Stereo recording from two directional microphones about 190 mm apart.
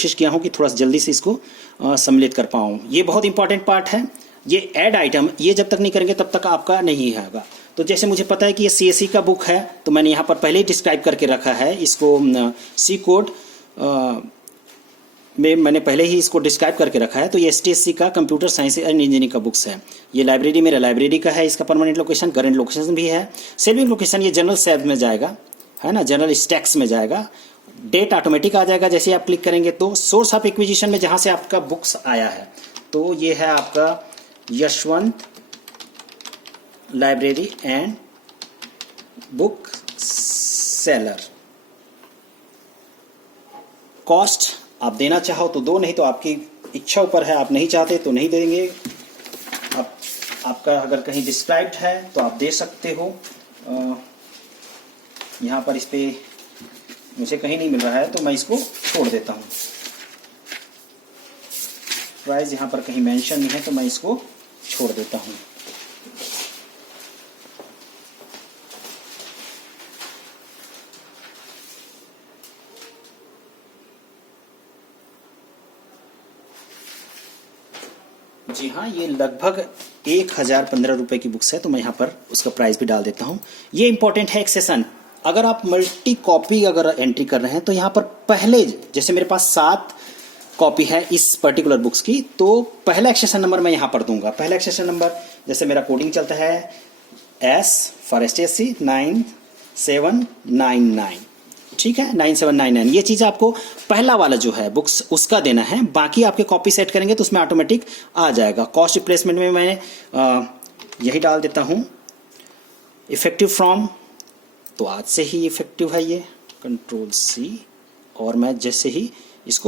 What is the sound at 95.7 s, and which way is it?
Speech, 45° right (ahead or behind).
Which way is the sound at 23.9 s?
35° right (ahead or behind).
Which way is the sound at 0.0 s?
35° right (ahead or behind).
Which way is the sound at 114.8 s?
35° right (ahead or behind).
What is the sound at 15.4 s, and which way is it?
Speech, 35° right (ahead or behind).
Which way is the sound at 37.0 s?
50° right (ahead or behind).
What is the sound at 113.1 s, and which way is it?
Speech, 40° right (ahead or behind).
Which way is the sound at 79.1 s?
10° left (ahead or behind).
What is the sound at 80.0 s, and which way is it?
Speech, 40° right (ahead or behind).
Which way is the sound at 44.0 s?
35° right (ahead or behind).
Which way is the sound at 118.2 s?
35° right (ahead or behind).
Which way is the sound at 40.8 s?
50° right (ahead or behind).